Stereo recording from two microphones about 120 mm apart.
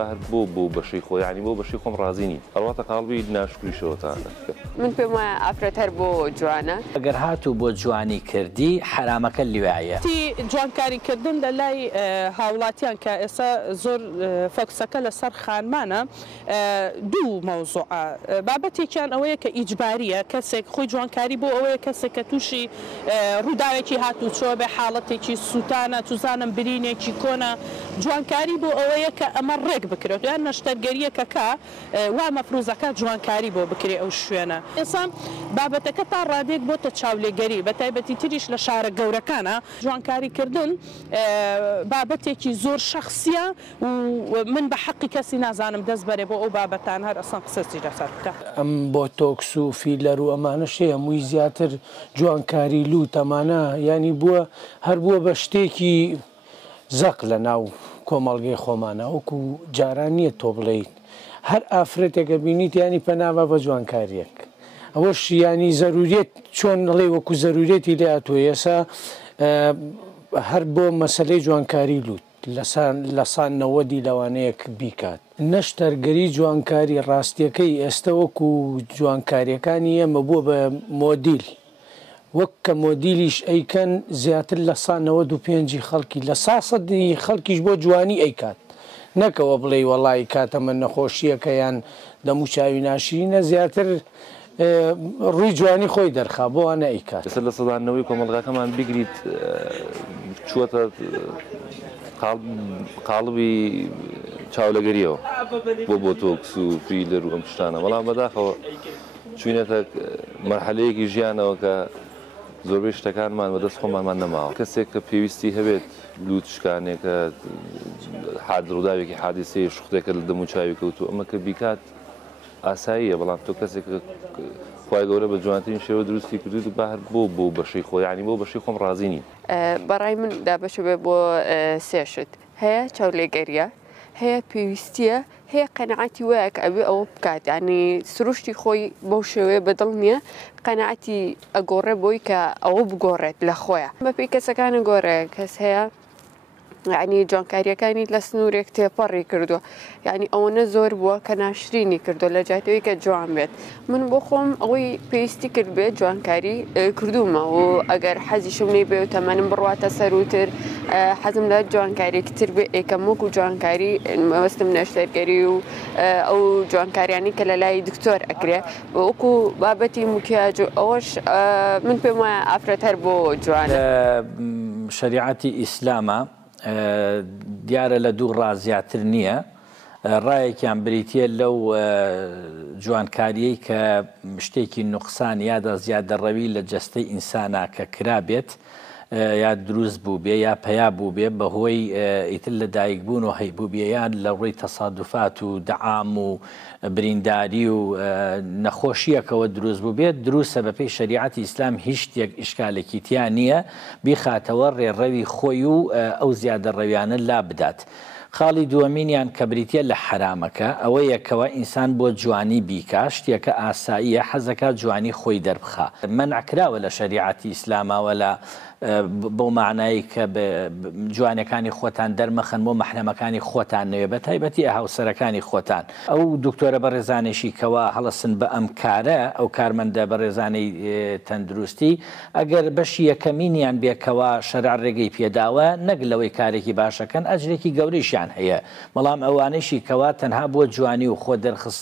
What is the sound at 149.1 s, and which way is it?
A woman's voice, 40° left (ahead or behind).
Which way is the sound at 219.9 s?
45° left (ahead or behind).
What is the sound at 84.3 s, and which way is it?
Speech, 30° left (ahead or behind).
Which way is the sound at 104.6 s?
35° left (ahead or behind).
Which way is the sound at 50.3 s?
35° left (ahead or behind).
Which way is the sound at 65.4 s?
45° left (ahead or behind).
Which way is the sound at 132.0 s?
45° left (ahead or behind).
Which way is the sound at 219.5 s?
40° left (ahead or behind).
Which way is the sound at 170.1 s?
45° left (ahead or behind).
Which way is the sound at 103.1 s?
40° left (ahead or behind).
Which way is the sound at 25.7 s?
55° left (ahead or behind).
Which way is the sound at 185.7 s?
30° left (ahead or behind).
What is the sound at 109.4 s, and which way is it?
Speech, 45° left (ahead or behind).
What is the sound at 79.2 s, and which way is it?
Speech, 40° left (ahead or behind).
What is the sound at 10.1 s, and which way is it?
Speech, 50° left (ahead or behind).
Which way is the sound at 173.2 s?
30° left (ahead or behind).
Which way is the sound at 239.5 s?
60° left (ahead or behind).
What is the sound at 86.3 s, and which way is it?
Speech, 40° left (ahead or behind).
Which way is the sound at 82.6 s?
40° left (ahead or behind).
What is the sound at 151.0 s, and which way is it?
Speech, 25° left (ahead or behind).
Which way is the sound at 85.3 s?
45° left (ahead or behind).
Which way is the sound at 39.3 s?
45° left (ahead or behind).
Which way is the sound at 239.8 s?
30° left (ahead or behind).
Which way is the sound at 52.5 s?
45° left (ahead or behind).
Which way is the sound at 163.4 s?
40° left (ahead or behind).